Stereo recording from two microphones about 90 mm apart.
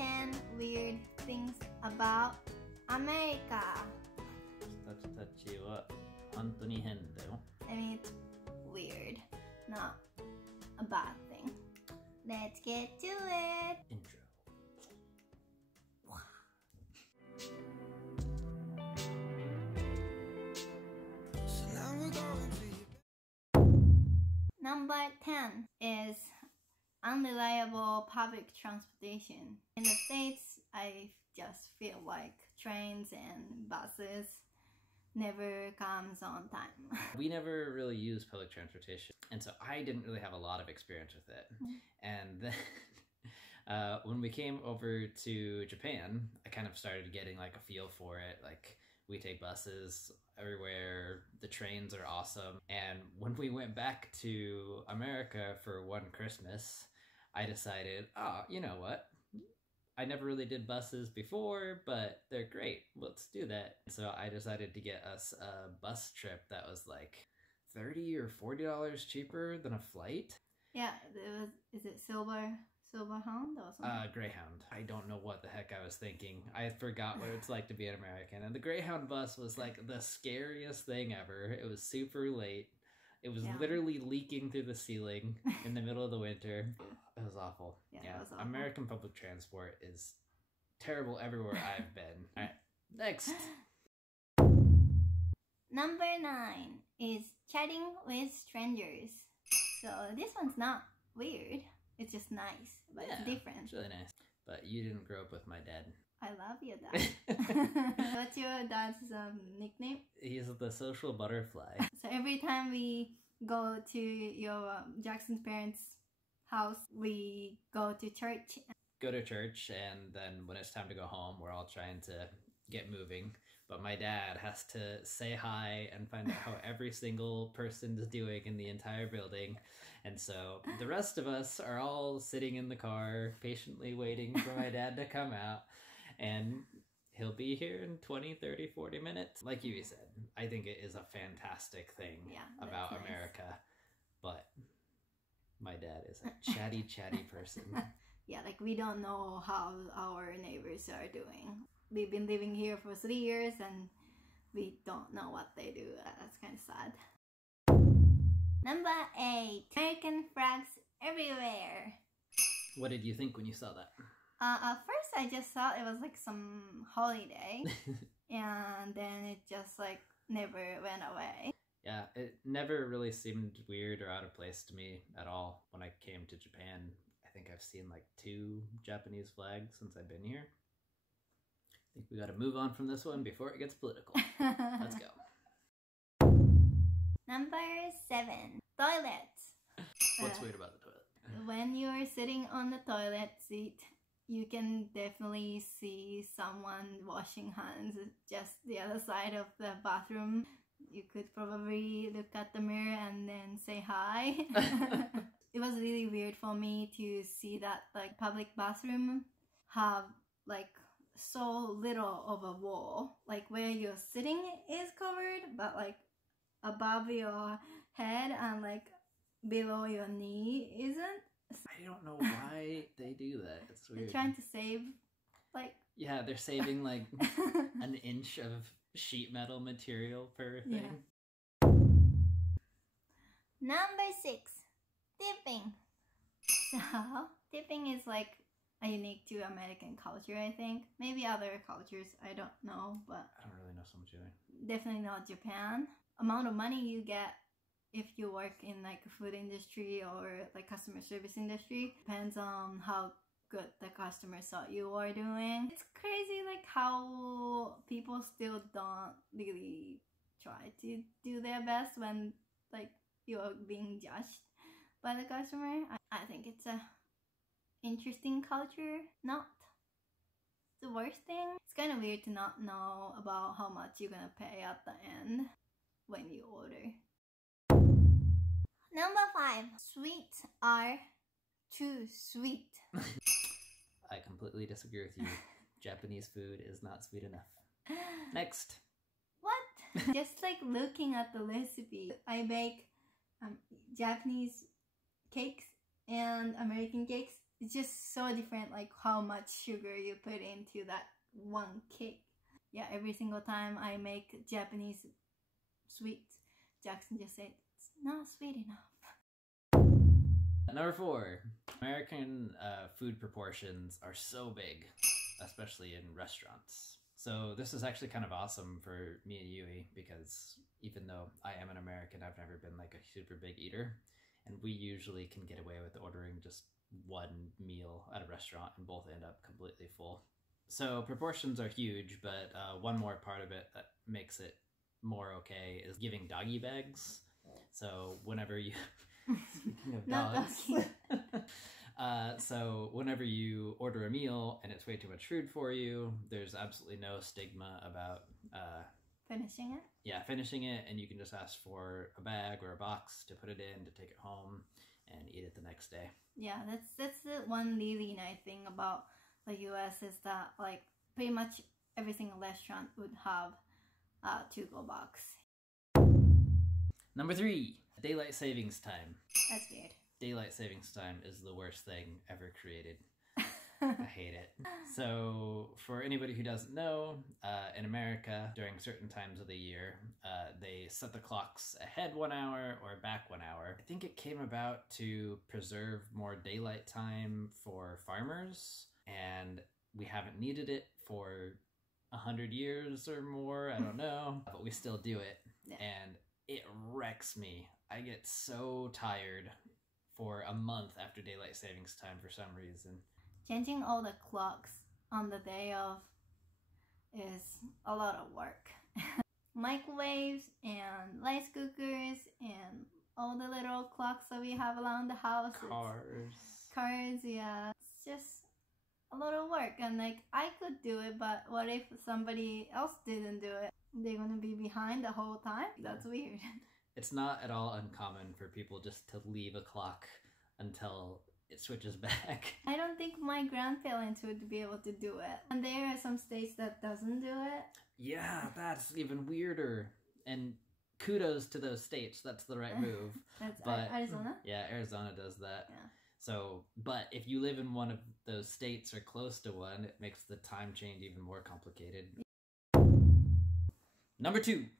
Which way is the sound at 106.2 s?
20° right (ahead or behind).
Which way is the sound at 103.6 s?
5° left (ahead or behind).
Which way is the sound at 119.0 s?
5° left (ahead or behind).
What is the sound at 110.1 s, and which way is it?
Speech, 5° left (ahead or behind).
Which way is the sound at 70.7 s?
15° right (ahead or behind).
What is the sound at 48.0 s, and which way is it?
Speech, 10° left (ahead or behind).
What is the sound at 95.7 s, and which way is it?
A woman's voice, 15° right (ahead or behind).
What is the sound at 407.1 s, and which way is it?
Speech, 20° right (ahead or behind).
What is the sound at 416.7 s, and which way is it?
Speech, 20° right (ahead or behind).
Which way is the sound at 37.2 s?
5° left (ahead or behind).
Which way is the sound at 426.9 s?
5° left (ahead or behind).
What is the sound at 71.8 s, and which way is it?
Speech, 20° right (ahead or behind).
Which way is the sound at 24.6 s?
20° right (ahead or behind).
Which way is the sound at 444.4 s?
5° left (ahead or behind).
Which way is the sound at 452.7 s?
10° left (ahead or behind).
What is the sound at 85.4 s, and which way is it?
Speech, 20° right (ahead or behind).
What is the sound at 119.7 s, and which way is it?
Speech, 5° left (ahead or behind).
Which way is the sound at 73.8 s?
5° left (ahead or behind).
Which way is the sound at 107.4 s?
20° right (ahead or behind).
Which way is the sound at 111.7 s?
20° right (ahead or behind).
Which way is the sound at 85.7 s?
5° left (ahead or behind).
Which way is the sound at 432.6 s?
20° right (ahead or behind).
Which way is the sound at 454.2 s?
Centre (ahead or behind).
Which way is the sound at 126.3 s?
20° right (ahead or behind).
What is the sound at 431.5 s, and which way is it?
Speech, 10° left (ahead or behind).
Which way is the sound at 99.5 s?
Centre (ahead or behind).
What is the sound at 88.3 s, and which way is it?
Speech, 5° left (ahead or behind).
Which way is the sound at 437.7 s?
10° left (ahead or behind).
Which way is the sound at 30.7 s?
20° right (ahead or behind).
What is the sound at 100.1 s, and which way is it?
A woman's voice, 20° right (ahead or behind).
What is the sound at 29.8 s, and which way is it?
Music, centre (ahead or behind).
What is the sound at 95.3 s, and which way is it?
Music, centre (ahead or behind).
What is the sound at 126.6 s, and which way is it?
Speech, 5° left (ahead or behind).